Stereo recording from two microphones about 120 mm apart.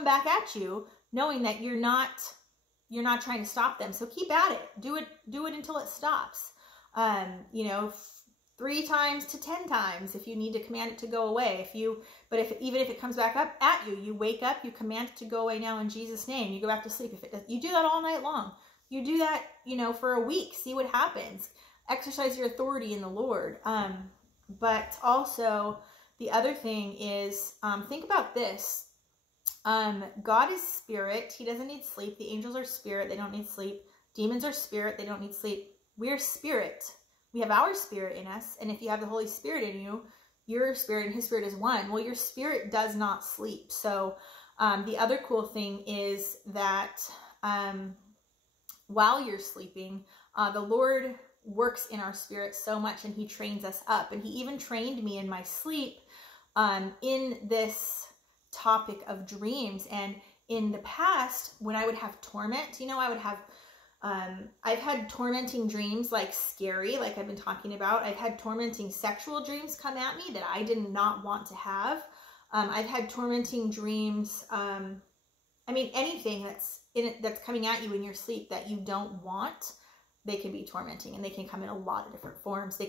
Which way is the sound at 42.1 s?
40° right (ahead or behind).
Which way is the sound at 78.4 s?
40° right (ahead or behind).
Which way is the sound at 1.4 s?
40° right (ahead or behind).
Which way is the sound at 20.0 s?
35° right (ahead or behind).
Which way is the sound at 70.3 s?
45° right (ahead or behind).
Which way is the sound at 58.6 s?
35° right (ahead or behind).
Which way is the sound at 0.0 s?
40° right (ahead or behind).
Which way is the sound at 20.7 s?
40° right (ahead or behind).